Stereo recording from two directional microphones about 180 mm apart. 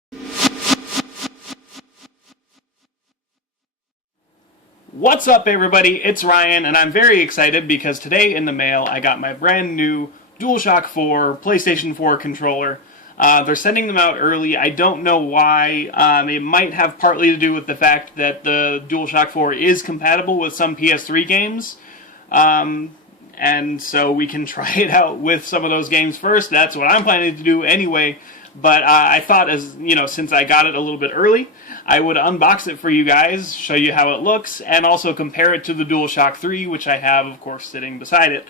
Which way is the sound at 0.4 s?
Centre (ahead or behind).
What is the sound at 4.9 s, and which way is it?
Speech, 50° left (ahead or behind).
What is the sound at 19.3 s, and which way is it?
Speech, 50° left (ahead or behind).